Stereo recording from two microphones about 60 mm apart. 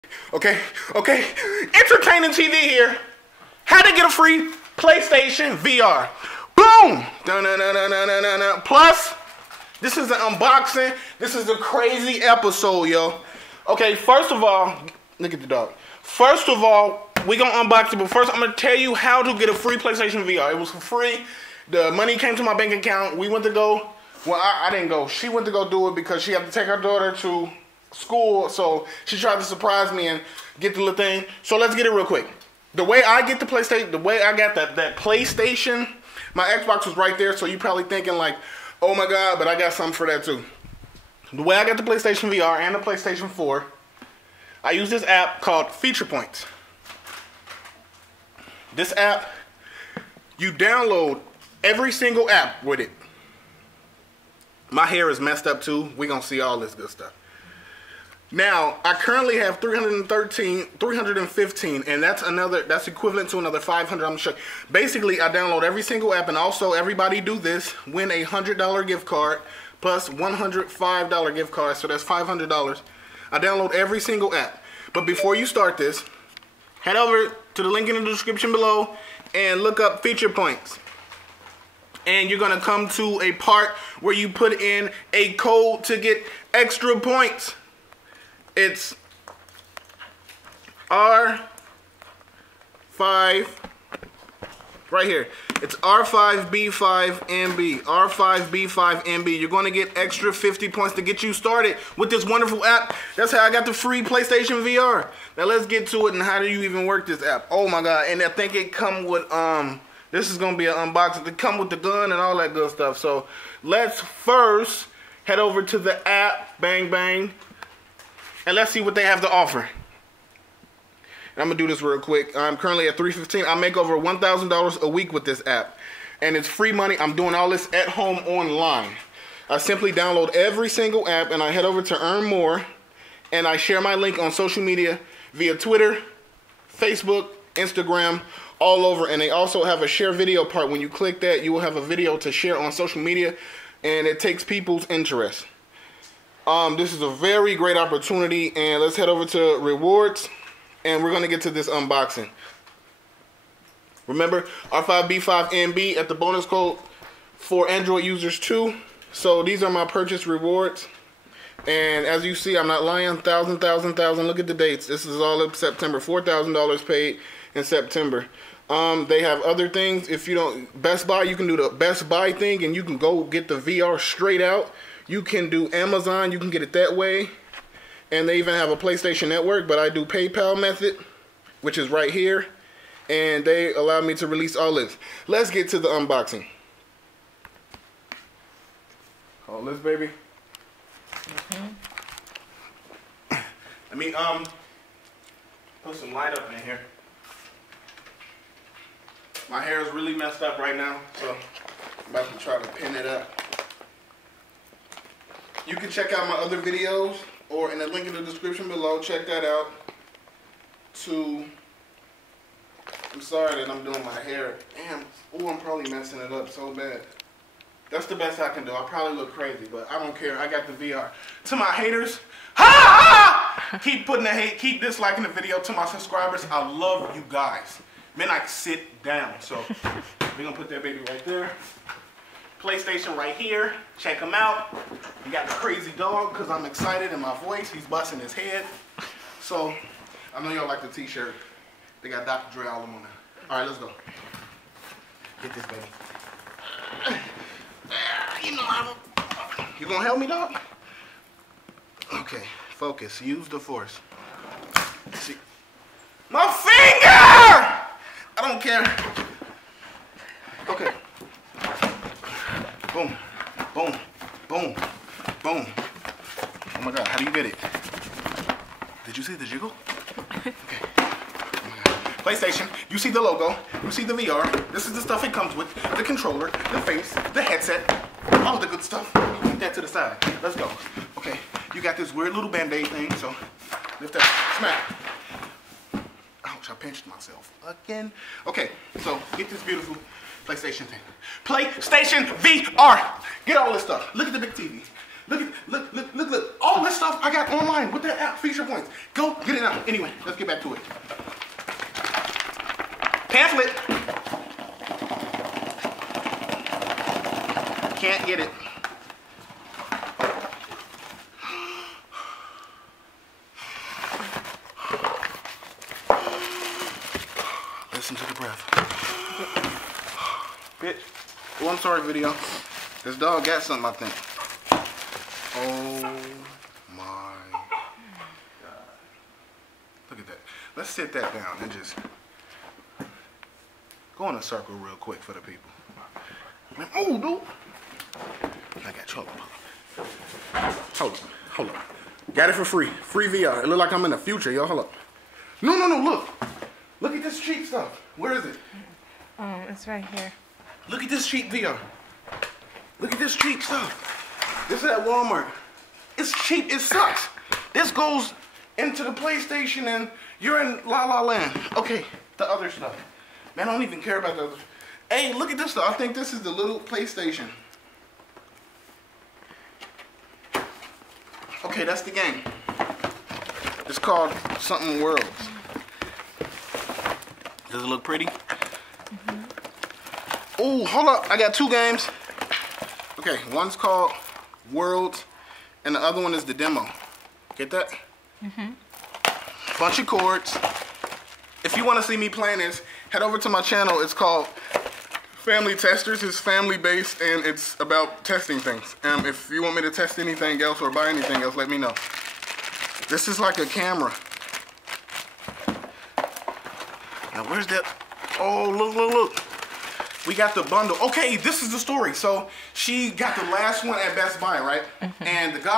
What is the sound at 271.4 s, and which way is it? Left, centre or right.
Fireworks, centre.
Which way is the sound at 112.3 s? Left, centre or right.
Right.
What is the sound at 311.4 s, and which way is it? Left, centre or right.
Gasp, centre.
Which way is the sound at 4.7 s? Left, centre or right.
Centre.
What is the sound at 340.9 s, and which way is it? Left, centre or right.
Speech, right.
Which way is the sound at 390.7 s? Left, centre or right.
Centre.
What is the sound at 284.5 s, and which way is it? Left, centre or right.
Dog, centre.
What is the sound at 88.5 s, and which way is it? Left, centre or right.
Speech, centre.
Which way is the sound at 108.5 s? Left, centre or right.
Left.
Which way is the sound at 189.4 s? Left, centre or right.
Left.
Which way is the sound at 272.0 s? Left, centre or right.
Centre.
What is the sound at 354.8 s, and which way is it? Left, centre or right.
Speech, left.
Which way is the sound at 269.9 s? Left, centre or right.
Left.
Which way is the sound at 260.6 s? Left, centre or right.
Centre.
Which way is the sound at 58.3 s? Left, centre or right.
Centre.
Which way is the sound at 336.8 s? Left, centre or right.
Right.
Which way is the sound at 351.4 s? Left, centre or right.
Centre.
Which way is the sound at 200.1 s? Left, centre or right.
Centre.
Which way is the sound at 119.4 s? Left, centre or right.
Right.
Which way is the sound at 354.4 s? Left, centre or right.
Centre.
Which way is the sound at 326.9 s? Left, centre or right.
Centre.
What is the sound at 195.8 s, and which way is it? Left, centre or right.
Speech, centre.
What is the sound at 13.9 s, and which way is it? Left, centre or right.
Speech, right.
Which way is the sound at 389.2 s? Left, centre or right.
Centre.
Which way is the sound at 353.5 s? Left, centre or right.
Centre.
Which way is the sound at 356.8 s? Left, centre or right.
Centre.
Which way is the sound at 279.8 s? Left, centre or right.
Centre.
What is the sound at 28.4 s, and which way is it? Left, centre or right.
Speech, centre.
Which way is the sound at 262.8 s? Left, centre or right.
Left.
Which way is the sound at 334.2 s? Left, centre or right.
Centre.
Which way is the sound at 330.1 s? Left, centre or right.
Centre.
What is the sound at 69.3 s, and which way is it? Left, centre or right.
Speech, centre.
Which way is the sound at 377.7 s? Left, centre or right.
Centre.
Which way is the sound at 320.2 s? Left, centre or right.
Centre.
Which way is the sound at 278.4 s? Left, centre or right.
Centre.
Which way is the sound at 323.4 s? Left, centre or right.
Centre.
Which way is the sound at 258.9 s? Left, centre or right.
Centre.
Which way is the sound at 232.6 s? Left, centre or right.
Centre.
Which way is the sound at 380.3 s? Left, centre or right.
Centre.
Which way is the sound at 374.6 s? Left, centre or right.
Centre.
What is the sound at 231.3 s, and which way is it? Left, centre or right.
Speech, right.